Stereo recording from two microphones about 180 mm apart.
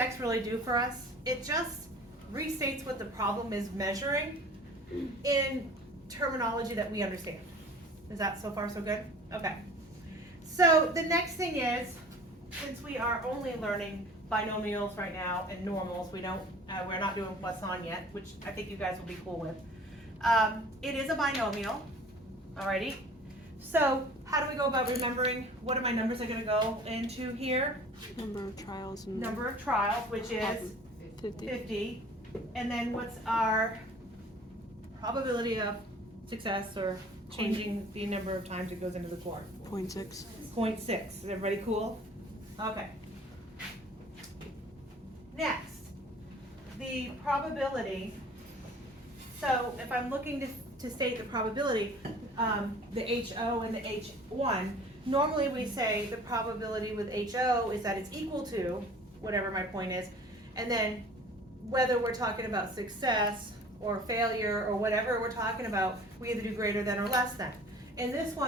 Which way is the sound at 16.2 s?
25° left (ahead or behind).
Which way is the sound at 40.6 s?
35° right (ahead or behind).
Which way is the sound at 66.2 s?
20° right (ahead or behind).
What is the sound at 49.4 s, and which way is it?
A woman's voice, 5° right (ahead or behind).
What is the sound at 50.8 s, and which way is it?
Speech, 25° right (ahead or behind).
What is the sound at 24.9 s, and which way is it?
Speech, 35° right (ahead or behind).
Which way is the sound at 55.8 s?
20° right (ahead or behind).